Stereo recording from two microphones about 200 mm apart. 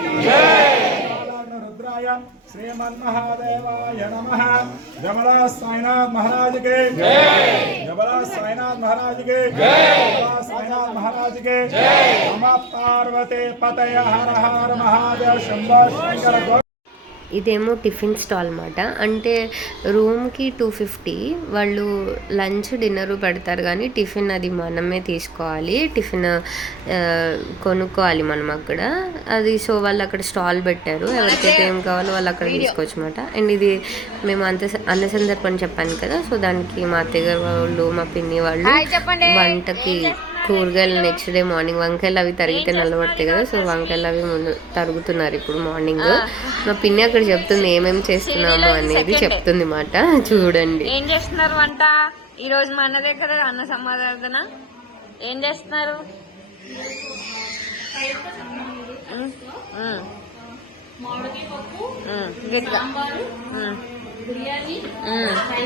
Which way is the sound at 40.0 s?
25° left (ahead or behind).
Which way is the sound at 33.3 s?
5° left (ahead or behind).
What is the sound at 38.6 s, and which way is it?
A woman's voice, 15° left (ahead or behind).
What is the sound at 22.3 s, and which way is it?
A woman's voice, centre (ahead or behind).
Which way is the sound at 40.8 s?
Centre (ahead or behind).